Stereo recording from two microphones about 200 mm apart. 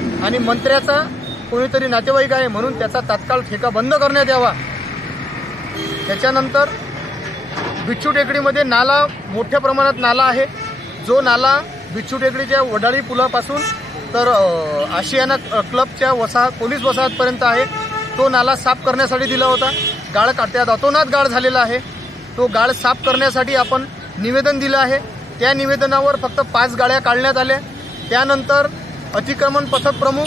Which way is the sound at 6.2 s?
5° right (ahead or behind).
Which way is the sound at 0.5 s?
10° right (ahead or behind).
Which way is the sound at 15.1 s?
Centre (ahead or behind).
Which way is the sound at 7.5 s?
15° right (ahead or behind).